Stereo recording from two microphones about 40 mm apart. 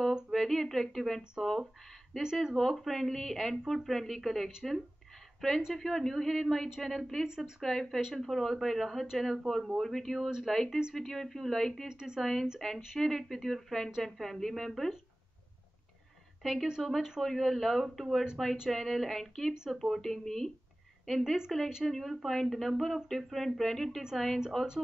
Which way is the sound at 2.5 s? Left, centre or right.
Centre.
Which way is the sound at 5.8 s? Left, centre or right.
Centre.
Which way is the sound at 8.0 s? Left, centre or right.
Centre.